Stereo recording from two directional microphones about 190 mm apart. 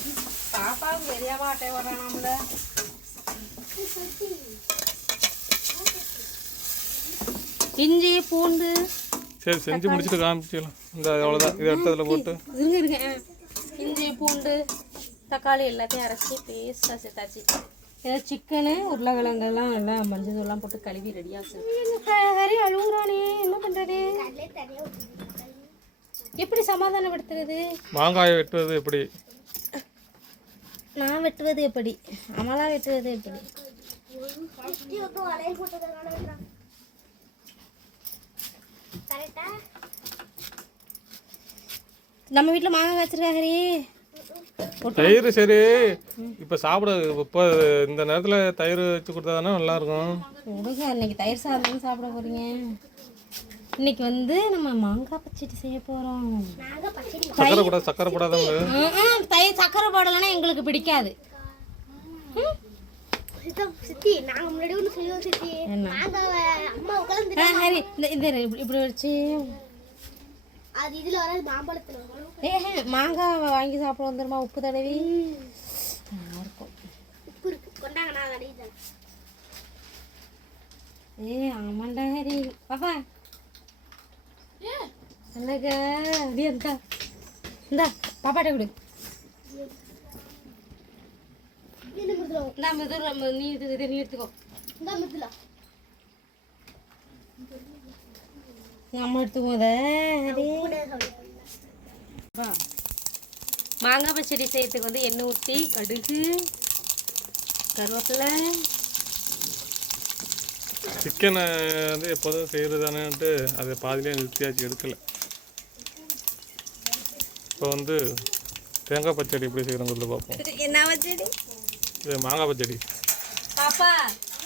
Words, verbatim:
പാപ്പ വലിയ പാട്ടേ പറയണം നമ്മള്. இஞ்சி பூண்டு சரி செஞ்சு முடிச்சிட்டு காமிக்கலாம். இந்த அவ்வளவுதான், இத எடுத்ததுல போட்டு இருங்க இருங்க. இஞ்சி பூண்டு தக்காளி எல்லாத்தையும் அரைச்சி பேஸ்டா சேர்த்தாச்சு. இதை சிக்கனு உருளைக்கிழங்கெல்லாம் எல்லாம் மஞ்சள் தூள்லாம் போட்டு கழுவி ரெடியாச்சு. ஹரி அழுகுறானே, என்ன பண்றது? எப்படி சமாதானப்படுத்துறது? மாங்காயை வெட்டுவது எப்படி? நான் வெட்டுவது எப்படி? அமலா வெட்டுவது எப்படி? நம்ம வீட்டில் மாங்காய் காய்ச்சிருக்கா ஹரி? தயிர் சரி, இப்போ சாப்பிட இப்போ இந்த நேரத்தில் தயிர் வச்சு கொடுத்தா தானே நல்லாயிருக்கும். விடுங்க, இன்னைக்கு தயிர் சாதம் சாப்பிட போகிறீங்க. இன்னைக்கு வந்து நம்ம மாங்காய் பச்சடி செய்ய போகிறோம். சக்கரை போட சக்கரை போடாதாங்க. தயிர் சக்கரை போடலைன்னா எங்களுக்கு பிடிக்காது. இப்படி வச்சு மாங்காய் வாங்கி சாப்பிட வந்துருமா? உப்பு தடவி ஏ ஆமாண்டா ஹரி. பாப்பா என்னக்கா இந்தா இந்தா பாப்பாட்ட கொடு. நீ நீ எடுத்துக்கோ. நம்ம எடுத்துக்கோ. மாங்காய் பச்சடி செய்யறதுக்கு வந்து எண்ணெய் ஊற்றி கடுகு கருவேப்பிலை சிக்கனை வந்து எப்போதும் செய்கிறது தானேன்ட்டு அதை பாதிலே நிறுத்தியாச்சு, எடுக்கலை. இப்போ வந்து தேங்காய் பச்சடி எப்படி செய்கிறோங்கிறத பார்ப்போம். என்ன பச்சடி? இது மாங்காய் பச்சடி. பாப்பா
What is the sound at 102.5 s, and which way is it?
Crumpling, 25° left (ahead or behind).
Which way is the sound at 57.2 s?
5° left (ahead or behind).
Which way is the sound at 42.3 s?
40° left (ahead or behind).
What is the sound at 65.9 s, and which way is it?
A child's voice, 40° right (ahead or behind).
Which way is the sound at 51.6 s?
20° left (ahead or behind).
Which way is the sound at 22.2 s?
30° left (ahead or behind).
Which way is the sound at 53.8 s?
30° left (ahead or behind).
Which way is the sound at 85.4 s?
40° left (ahead or behind).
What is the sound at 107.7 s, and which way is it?
Speech, 75° left (ahead or behind).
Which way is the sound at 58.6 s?
35° left (ahead or behind).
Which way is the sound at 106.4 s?
25° left (ahead or behind).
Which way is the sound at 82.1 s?
5° left (ahead or behind).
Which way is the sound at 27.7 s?
5° left (ahead or behind).